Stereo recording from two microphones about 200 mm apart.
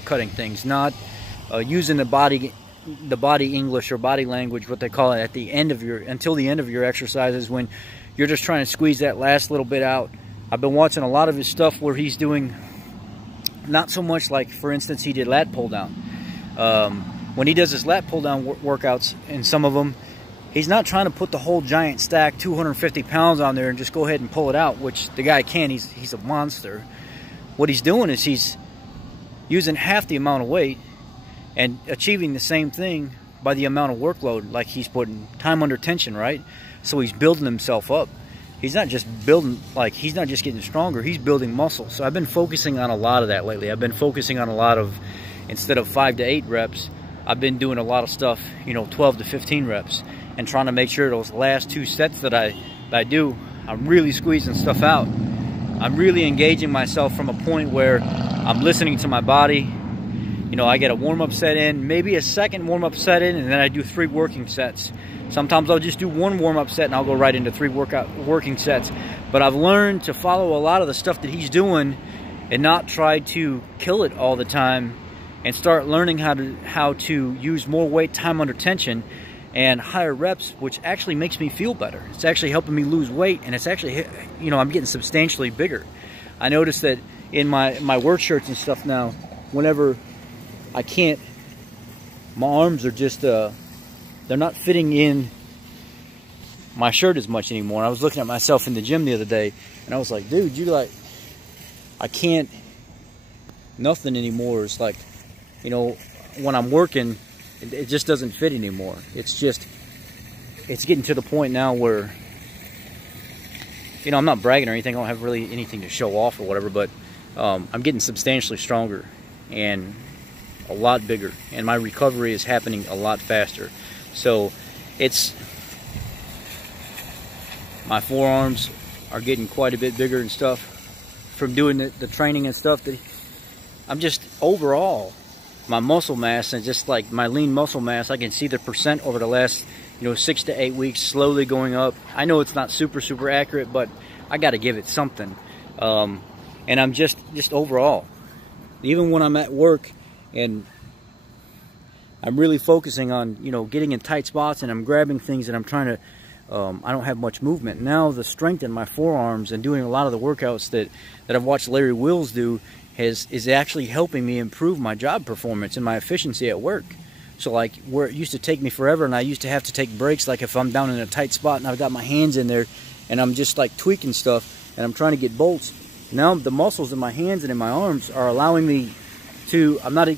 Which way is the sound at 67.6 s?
5° right (ahead or behind).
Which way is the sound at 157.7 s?
10° right (ahead or behind).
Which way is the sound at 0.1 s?
5° right (ahead or behind).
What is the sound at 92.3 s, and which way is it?
Speech, 10° right (ahead or behind).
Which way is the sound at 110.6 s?
10° right (ahead or behind).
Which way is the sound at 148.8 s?
35° right (ahead or behind).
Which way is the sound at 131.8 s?
15° left (ahead or behind).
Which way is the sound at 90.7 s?
15° right (ahead or behind).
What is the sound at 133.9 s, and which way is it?
Speech, centre (ahead or behind).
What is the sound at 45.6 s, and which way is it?
Speech, 10° right (ahead or behind).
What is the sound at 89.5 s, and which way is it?
Speech, 20° right (ahead or behind).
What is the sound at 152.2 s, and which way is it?
Speech, 25° right (ahead or behind).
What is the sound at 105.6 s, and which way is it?
Speech, 15° right (ahead or behind).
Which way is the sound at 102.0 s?
15° right (ahead or behind).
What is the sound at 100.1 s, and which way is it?
Speech, 20° right (ahead or behind).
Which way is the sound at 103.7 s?
25° right (ahead or behind).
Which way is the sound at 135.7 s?
5° right (ahead or behind).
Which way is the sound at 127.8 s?
Centre (ahead or behind).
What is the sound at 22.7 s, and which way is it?
Speech, 10° right (ahead or behind).